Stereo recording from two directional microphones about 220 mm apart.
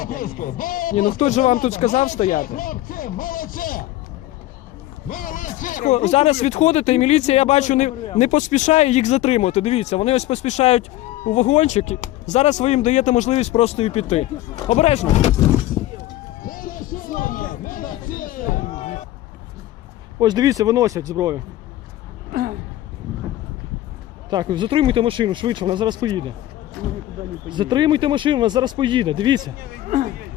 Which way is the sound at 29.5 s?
40° right (ahead or behind).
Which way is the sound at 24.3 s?
20° right (ahead or behind).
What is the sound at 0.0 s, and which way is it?
Speech, 40° left (ahead or behind).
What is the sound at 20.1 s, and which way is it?
Speech, 20° right (ahead or behind).